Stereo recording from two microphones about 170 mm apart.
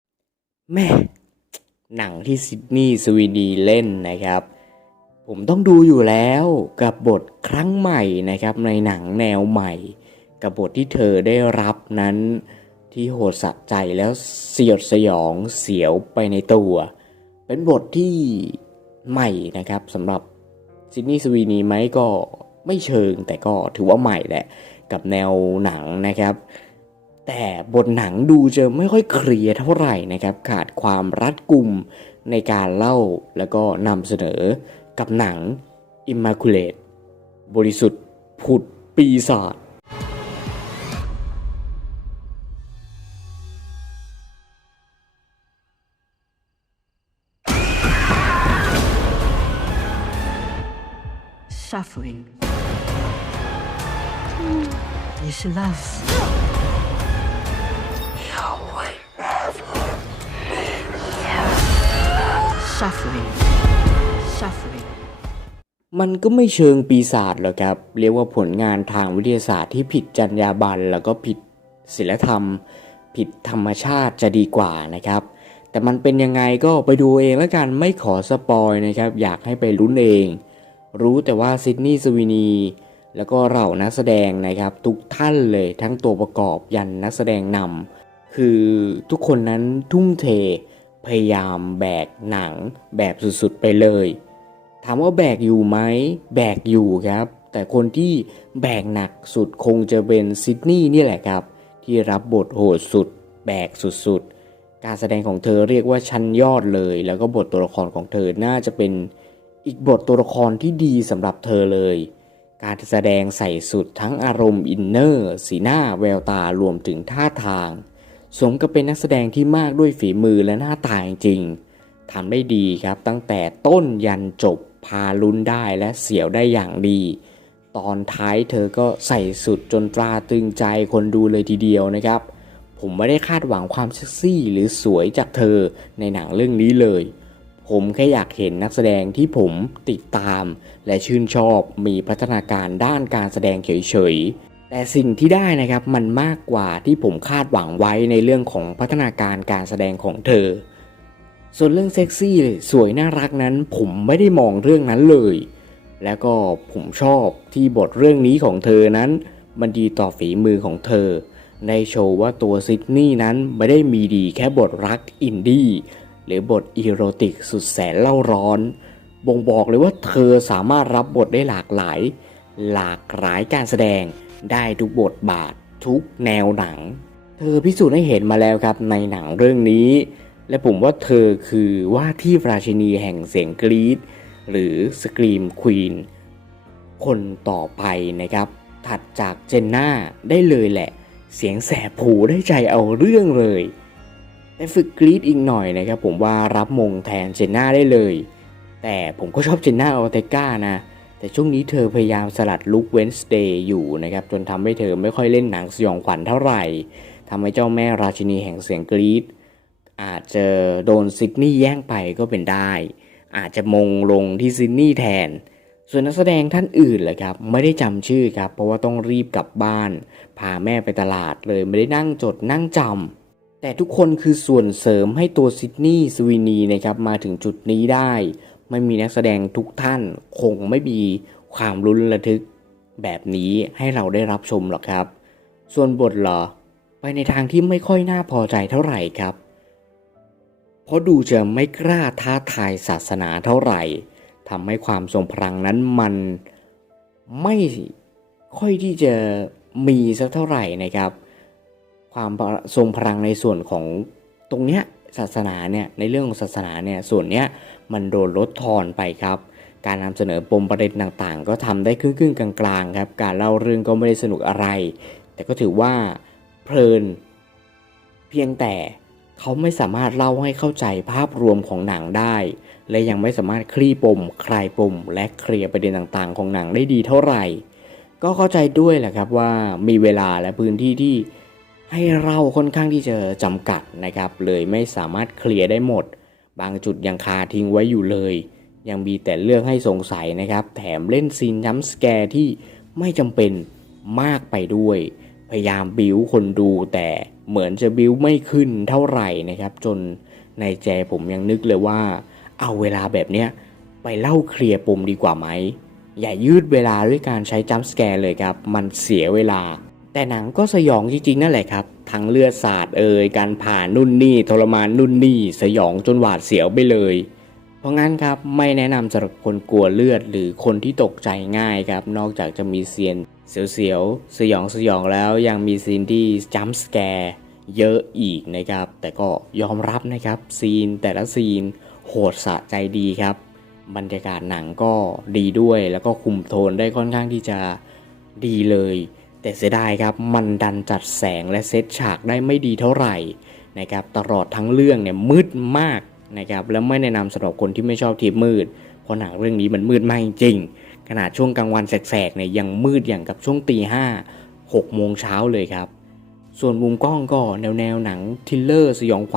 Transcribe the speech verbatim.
แม่หนังที่ซิดนีย์ สวีดีเล่นนะครับผมต้องดูอยู่แล้วกับบทครั้งใหม่นะครับในหนังแนวใหม่กับบทที่เธอได้รับนั้นที่โหดสะใจแล้วสยดสยองเสียวไปในตัวเป็นบทที่ใหม่นะครับสำหรับซิดนีย์ สวีดีไหมก็ไม่เชิงแต่ก็ถือว่าใหม่แหละกับแนวหนังนะครับแต่บทหนังดูจะไม่ค่อยเคลียร์เท่าไหร่นะครับขาดความรัดกุมในการเล่าแล้วก็นำเสนอกับหนัง Immaculate บริสุทธิ์ผุดปีศาจSuffering is love. Suffering, suffering. มันก็ไม่เชิงปีศาจหรอกครับเรียกว่าผลงานทางวิทยาศาสตร์ที่ผิดจรรยาบรรณแล้วก็ผิดศีลธรรมผิดธรรมชาติจะดีกว่านะครับแต่มันเป็นยังไงก็ไปดูเองแล้วกันไม่ขอสปอยนะครับอยากให้ไปลุ้นเองรู้แต่ว่าซิดนีย์ สวีนีแล้วก็เหล่านักแสดงนะครับทุกท่านเลยทั้งตัวประกอบยันนักแสดงนำคือทุกคนนั้นทุ่มเทพยายามแบกหนังแบบสุดๆไปเลยถามว่าแบกอยู่ไหมแบกอยู่ครับแต่คนที่แบกหนักสุดคงจะเป็นซิดนีย์นี่แหละครับที่รับบทโหดสุดแบกสุดๆการแสดงของเธอเรียกว่าชั้นยอดเลยแล้วก็บทตัวละครของเธอน่าจะเป็นอีกบทตัวละครที่ดีสำหรับเธอเลยการแสดงใส่สุดทั้งอารมณ์อินเนอร์สีหน้าแววตารวมถึงท่าทางสมกับเป็นนักแสดงที่มากด้วยฝีมือและหน้าตาจริงทำได้ดีครับตั้งแต่ต้นยันจบพาลุ้นได้และเสียวได้อย่างดีตอนท้ายเธอก็ใส่สุดจนตราตรึงใจคนดูเลยทีเดียวนะครับผมไม่ได้คาดหวังความเซ็กซี่หรือสวยจากเธอในหนังเรื่องนี้เลยผมแค่อยากเห็นนักแสดงที่ผมติดตามและชื่นชอบมีพัฒนาการด้านการแสดงเฉยๆแต่สิ่งที่ได้นะครับมันมากกว่าที่ผมคาดหวังไว้ในเรื่องของพัฒนาการการแสดงของเธอส่วนเรื่องเซ็กซี่สวยน่ารักนั้นผมไม่ได้มองเรื่องนั้นเลยแล้วก็ผมชอบที่บทเรื่องนี้ของเธอนั้นมันดีต่อฝีมือของเธอได้โชว์ว่าตัวซิดนีย์นั้นไม่ได้มีดีแค่บทรักอินดี้หรือบทอีโรติกสุดแสนเล่าร้อนบ่งบอกเลยว่าเธอสามารถรับบทได้หลากหลายหลากหลายการแสดงได้ทุกบทบาททุกแนวหนังเธอพิสูจน์ให้เห็นมาแล้วครับในหนังเรื่องนี้และผมว่าเธอคือว่าที่ราชินีแห่งเสียงกรี๊ดหรือสกรีมควีน คนต่อไปนะครับถัดจากเจนน่าได้เลยแหละเสียงแสบหูได้ใจเอาเรื่องเลยแต่ฝึกกรี๊ดอีกหน่อยนะครับผมว่ารับมงแทนเจนน่าได้เลยแต่ผมก็ชอบเจนน่าออร์เตก้านะแต่ช่วงนี้เธอพยายามสลัดลุคเวนสเดย์อยู่นะครับจนทำให้เธอไม่ค่อยเล่นหนังสยองขวัญเท่าไหร่ทำให้เจ้าแม่ราชินีแห่งเสียงกรี๊ดอาจจะโดนซิดนีย์แย่งไปก็เป็นได้อาจจะมงลงที่ซิดนีย์แทนส่วนนักแสดงท่านอื่นแหละครับไม่ได้จำชื่อครับเพราะว่าต้องรีบกลับบ้านพาแม่ไปตลาดเลยไม่ได้นั่งจดนั่งจำแต่ทุกคนคือส่วนเสริมให้ตัวซิดนีย์สวีนีนะครับมาถึงจุดนี้ได้ไม่มีนักแสดงทุกท่านคงไม่มีความลุ้นระทึกแบบนี้ให้เราได้รับชมหรอกครับส่วนบทเหรอไปในทางที่ไม่ค่อยน่าพอใจเท่าไหร่ครับเพราะดูจะไม่กล้าท้าทายศาสนาเท่าไหร่ทำให้ความทรงพลังนั้นมันไม่ค่อยที่จะมีสักเท่าไหร่นะครับความทรงพลังในส่วนของตรงเนี้ยศาสนาเนี่ยในเรื่องของศาสนาเนี่ยส่วนเนี้ยมันโดนลดทอนไปครับการนำเสนอปมประเด็นต่างๆก็ทำได้ครึ่งๆกลางๆครับการเล่าเรื่องก็ไม่ได้สนุกอะไรแต่ก็ถือว่าเพลินเพียงแต่เขาไม่สามารถเล่าให้เข้าใจภาพรวมของหนังได้และยังไม่สามารถคลี่ปมคลายปมและเคลียร์ประเด็นต่างๆของหนังได้ดีเท่าไหร่ก็เข้าใจด้วยแหละครับว่ามีเวลาและพื้นที่ที่ให้เราค่อนข้างที่จะจำกัดนะครับเลยไม่สามารถเคลียร์ได้หมดบางจุดยังคาทิ้งไว้อยู่เลยยังมีแต่เรื่องให้สงสัยนะครับแถมเล่นซีนจัมป์สแกร์ที่ไม่จำเป็นมากไปด้วยพยายามบิ้วคนดูแต่เหมือนจะบิ้วไม่ขึ้นเท่าไหร่นะครับจนในใจผมยังนึกเลยว่าเอาเวลาแบบเนี้ยไปเล่าเคลียร์ปมดีกว่าไหมอย่ายืดเวลาด้วยการใช้จัมป์สแกร์เลยครับมันเสียเวลาแต่หนังก็สยองจริงๆนั่นแหละครับทั้งเลือดสาดเอ่ยการผ่านุ่นนี่ทรมานนุ่นนี่สยองจนหวาดเสียวไปเลยเพราะงั้นครับไม่แนะนำสำหรับคนกลัวเลือดหรือคนที่ตกใจง่ายครับนอกจากจะมีซีนเสียวๆสยองสยองแล้วยังมีซีนที่จัมป์สแกร์เยอะอีกนะครับแต่ก็ยอมรับนะครับซีนแต่ละซีนโหดสะใจดีครับบรรยากาศหนังก็ดีด้วยแล้วก็คุมโทนได้ค่อนข้างที่จะดีเลยแต่เสียดายครับมันดันจัดแสงและเซตฉากได้ไม่ดีเท่าไหร่นะครับตลอดทั้งเรื่องเนี่ยมืดมากนะครับแล้วไม่แนะนำสำหรับคนที่ไม่ชอบที่มืดเพราะหนังเรื่องนี้มันมืดมากจริงๆขนาดช่วงกลางวันแสกๆเนี่ยยังมืดอย่างกับช่วงตีห้าหกโมงเช้าเลยครับส่วนมุมกล้องก็แนวแนวหนังทริลเลอร์สยองขวัญ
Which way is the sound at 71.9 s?
35° left (ahead or behind).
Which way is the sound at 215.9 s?
35° left (ahead or behind).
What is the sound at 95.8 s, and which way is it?
Speech, 35° left (ahead or behind).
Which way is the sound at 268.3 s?
35° left (ahead or behind).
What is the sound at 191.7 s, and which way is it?
Speech, 30° left (ahead or behind).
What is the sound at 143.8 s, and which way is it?
Speech, 35° left (ahead or behind).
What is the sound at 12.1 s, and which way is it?
Speech, 25° left (ahead or behind).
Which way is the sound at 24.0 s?
35° left (ahead or behind).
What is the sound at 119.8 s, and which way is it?
Speech, 25° left (ahead or behind).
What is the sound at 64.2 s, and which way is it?
Speech, centre (ahead or behind).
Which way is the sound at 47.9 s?
Centre (ahead or behind).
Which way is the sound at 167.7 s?
35° left (ahead or behind).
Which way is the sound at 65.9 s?
35° left (ahead or behind).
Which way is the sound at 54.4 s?
Centre (ahead or behind).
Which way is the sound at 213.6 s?
35° left (ahead or behind).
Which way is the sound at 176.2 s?
40° left (ahead or behind).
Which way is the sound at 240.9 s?
35° left (ahead or behind).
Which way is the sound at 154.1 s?
40° left (ahead or behind).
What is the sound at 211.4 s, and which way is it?
Speech, 40° left (ahead or behind).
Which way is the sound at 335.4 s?
30° left (ahead or behind).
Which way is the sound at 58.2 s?
Centre (ahead or behind).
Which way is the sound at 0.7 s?
45° left (ahead or behind).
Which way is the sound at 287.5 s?
30° left (ahead or behind).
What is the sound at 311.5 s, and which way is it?
Speech, 35° left (ahead or behind).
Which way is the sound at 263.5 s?
30° left (ahead or behind).